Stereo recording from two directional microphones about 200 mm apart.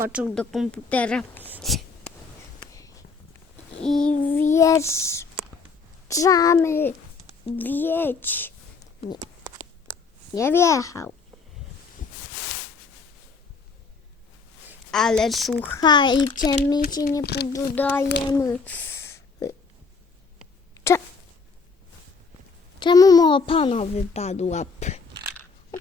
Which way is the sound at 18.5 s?
10° left (ahead or behind).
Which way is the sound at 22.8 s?
20° left (ahead or behind).